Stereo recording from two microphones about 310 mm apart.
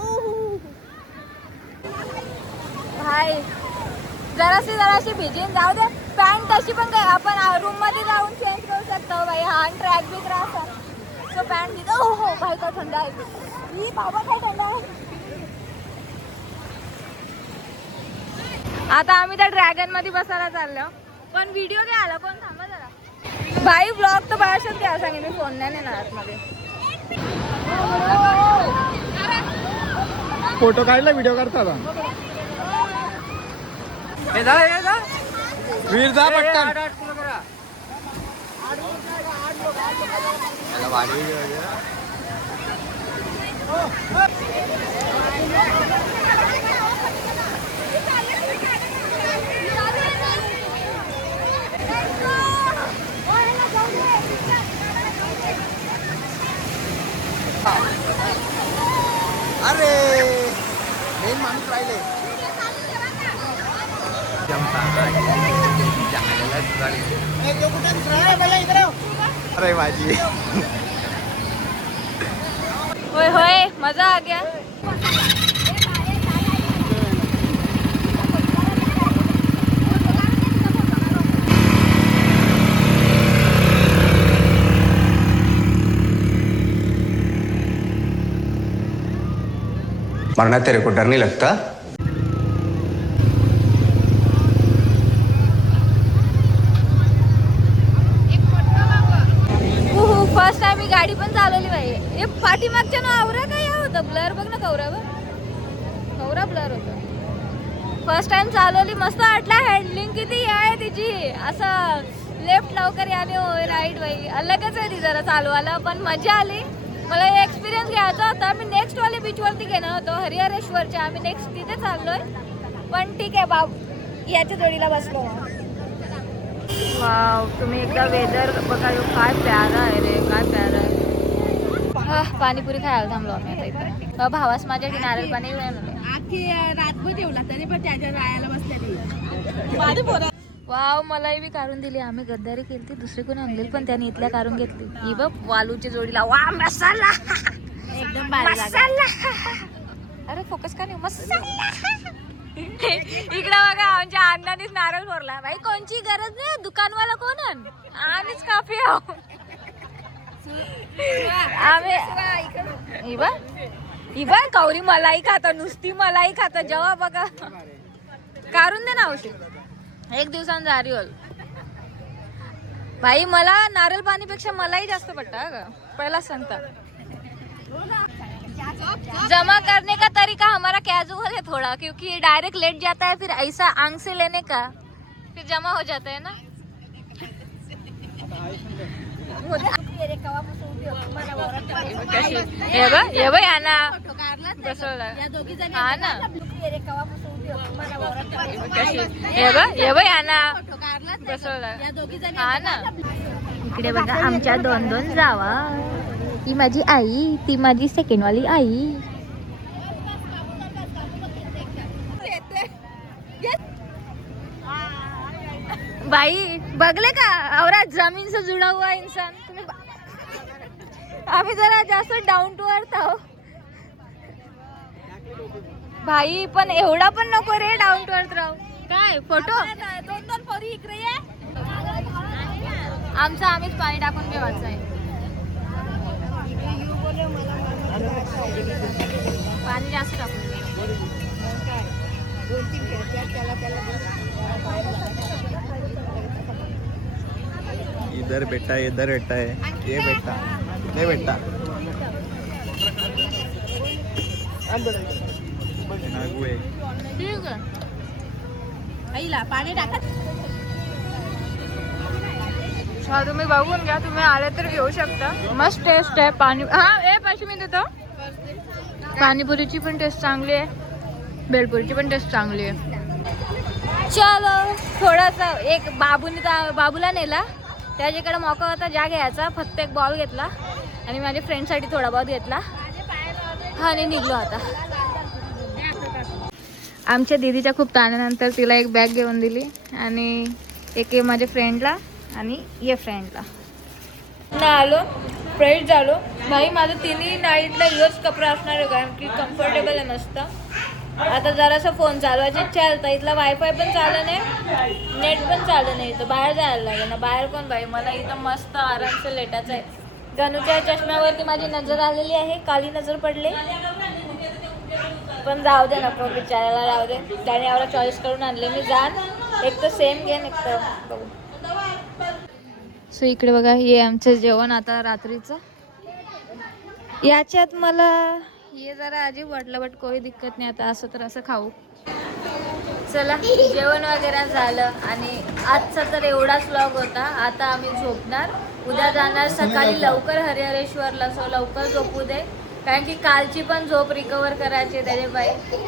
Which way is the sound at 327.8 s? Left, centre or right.
Left.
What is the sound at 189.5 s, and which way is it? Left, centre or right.
Speech, centre.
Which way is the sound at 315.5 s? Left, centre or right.
Centre.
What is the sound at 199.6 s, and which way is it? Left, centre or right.
A woman's voice, centre.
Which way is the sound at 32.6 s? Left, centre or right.
Centre.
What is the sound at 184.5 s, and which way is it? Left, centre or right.
A woman's voice, centre.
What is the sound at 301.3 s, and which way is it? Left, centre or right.
A woman's voice, centre.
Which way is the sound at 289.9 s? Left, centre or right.
Centre.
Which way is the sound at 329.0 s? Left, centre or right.
Centre.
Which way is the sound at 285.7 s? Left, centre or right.
Right.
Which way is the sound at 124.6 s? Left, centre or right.
Right.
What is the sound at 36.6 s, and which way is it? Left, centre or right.
Speech, centre.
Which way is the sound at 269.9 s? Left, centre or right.
Centre.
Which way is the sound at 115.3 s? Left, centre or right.
Centre.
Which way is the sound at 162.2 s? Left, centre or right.
Right.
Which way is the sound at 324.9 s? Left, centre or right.
Centre.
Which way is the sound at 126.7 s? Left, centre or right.
Centre.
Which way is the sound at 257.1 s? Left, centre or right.
Centre.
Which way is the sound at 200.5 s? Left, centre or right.
Left.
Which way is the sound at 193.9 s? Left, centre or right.
Left.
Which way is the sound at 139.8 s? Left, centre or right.
Centre.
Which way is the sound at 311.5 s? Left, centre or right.
Centre.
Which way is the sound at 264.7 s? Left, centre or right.
Centre.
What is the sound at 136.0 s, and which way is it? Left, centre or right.
Speech, left.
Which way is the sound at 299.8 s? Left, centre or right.
Centre.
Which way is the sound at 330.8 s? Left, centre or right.
Left.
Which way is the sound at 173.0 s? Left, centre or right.
Centre.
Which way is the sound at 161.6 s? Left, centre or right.
Centre.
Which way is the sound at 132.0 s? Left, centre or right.
Centre.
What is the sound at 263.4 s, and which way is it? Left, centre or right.
Speech, centre.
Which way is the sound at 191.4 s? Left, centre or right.
Right.